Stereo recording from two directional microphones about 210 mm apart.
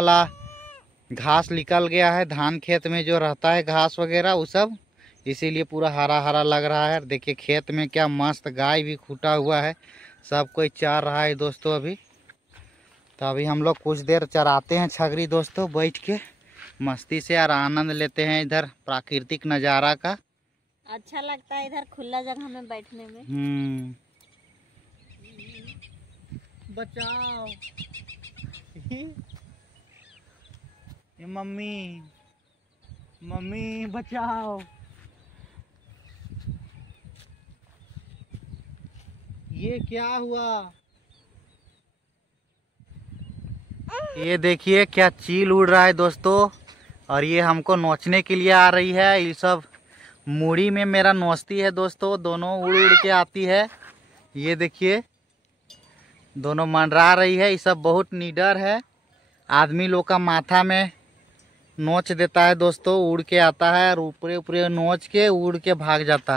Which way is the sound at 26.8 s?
60° right (ahead or behind).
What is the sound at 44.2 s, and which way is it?
Speech, centre (ahead or behind).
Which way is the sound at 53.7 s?
5° right (ahead or behind).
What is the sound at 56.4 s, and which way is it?
Speech, centre (ahead or behind).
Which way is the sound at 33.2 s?
Centre (ahead or behind).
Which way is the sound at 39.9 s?
55° left (ahead or behind).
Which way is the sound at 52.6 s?
15° right (ahead or behind).